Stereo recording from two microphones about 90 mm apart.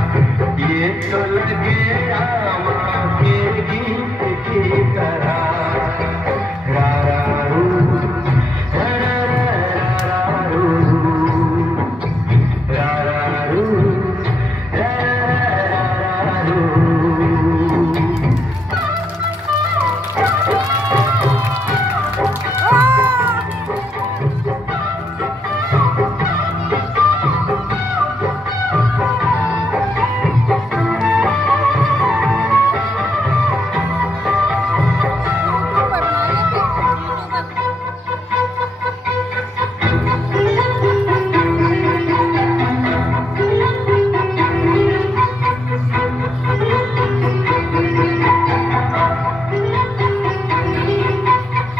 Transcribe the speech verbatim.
ये तो लगे आवा के गीत की तरह रारू रारू रारू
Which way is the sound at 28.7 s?
10° right (ahead or behind).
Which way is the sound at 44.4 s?
Centre (ahead or behind).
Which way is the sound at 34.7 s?
5° right (ahead or behind).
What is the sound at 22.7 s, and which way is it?
Music, 20° right (ahead or behind).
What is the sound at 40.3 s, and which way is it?
Music, 5° right (ahead or behind).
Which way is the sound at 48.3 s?
10° left (ahead or behind).